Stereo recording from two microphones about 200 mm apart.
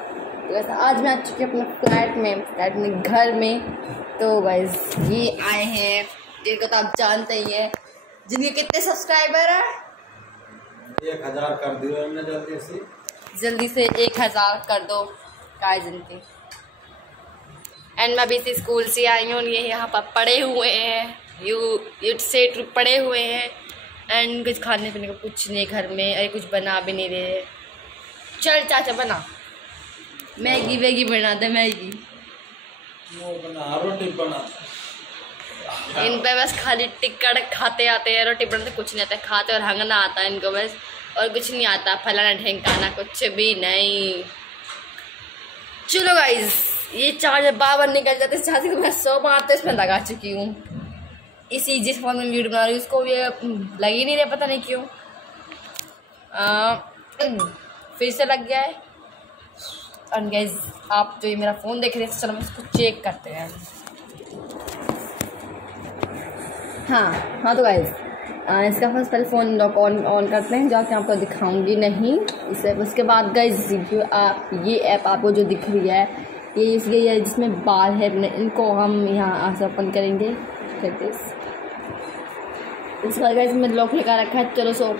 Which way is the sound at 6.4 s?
30° right (ahead or behind).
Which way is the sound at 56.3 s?
5° right (ahead or behind).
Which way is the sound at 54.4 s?
10° right (ahead or behind).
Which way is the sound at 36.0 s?
15° left (ahead or behind).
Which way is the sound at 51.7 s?
Centre (ahead or behind).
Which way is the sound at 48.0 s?
40° left (ahead or behind).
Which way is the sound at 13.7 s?
25° left (ahead or behind).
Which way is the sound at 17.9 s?
5° left (ahead or behind).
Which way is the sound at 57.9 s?
Centre (ahead or behind).